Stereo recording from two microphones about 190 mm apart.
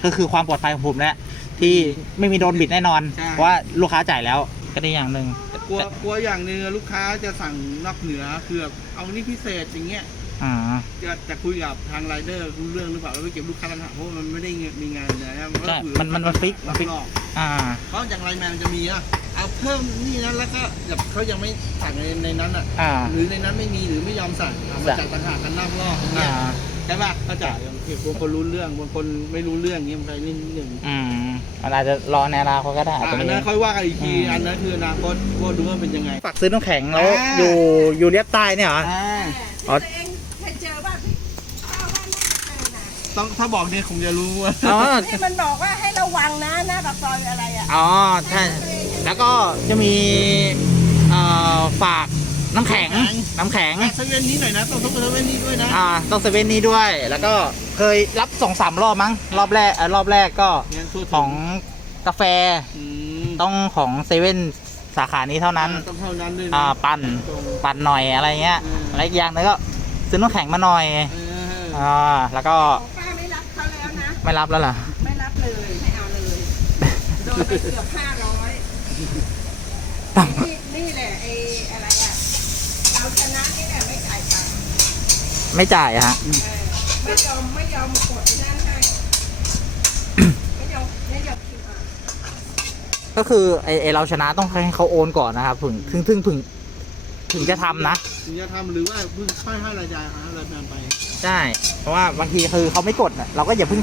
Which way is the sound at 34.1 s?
15° right (ahead or behind).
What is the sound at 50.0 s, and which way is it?
Speech, centre (ahead or behind).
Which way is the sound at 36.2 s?
5° left (ahead or behind).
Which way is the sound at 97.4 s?
15° right (ahead or behind).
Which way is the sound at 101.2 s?
5° right (ahead or behind).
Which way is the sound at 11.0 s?
5° right (ahead or behind).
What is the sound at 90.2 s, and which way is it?
Speech, 10° right (ahead or behind).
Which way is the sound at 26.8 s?
10° right (ahead or behind).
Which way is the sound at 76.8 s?
10° right (ahead or behind).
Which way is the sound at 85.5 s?
10° right (ahead or behind).